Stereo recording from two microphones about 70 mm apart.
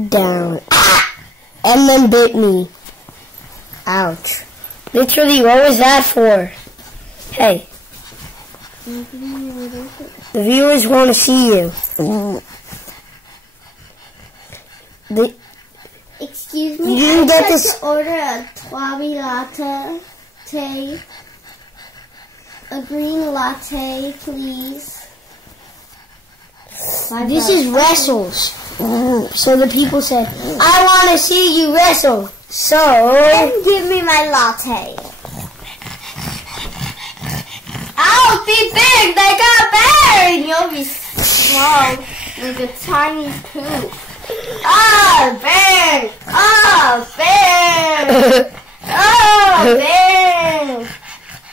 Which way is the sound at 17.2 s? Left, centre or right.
Left.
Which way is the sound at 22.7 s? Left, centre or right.
Left.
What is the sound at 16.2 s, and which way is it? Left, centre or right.
A child's voice, left.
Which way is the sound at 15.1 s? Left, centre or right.
Left.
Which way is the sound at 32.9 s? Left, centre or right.
Left.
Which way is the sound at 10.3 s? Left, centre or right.
Left.